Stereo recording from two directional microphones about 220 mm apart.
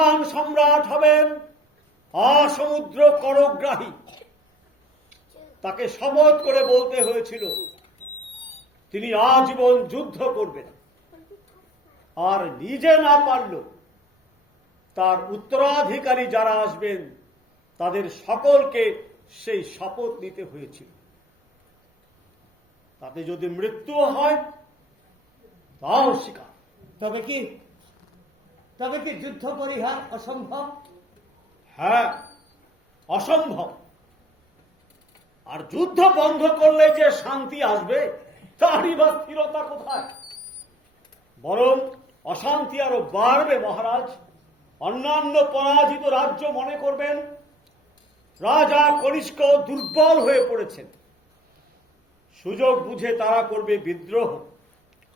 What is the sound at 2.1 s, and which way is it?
A man's voice, centre (ahead or behind).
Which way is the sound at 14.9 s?
5° right (ahead or behind).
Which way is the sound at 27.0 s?
25° right (ahead or behind).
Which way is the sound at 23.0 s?
Centre (ahead or behind).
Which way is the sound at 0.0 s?
Centre (ahead or behind).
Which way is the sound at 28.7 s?
20° right (ahead or behind).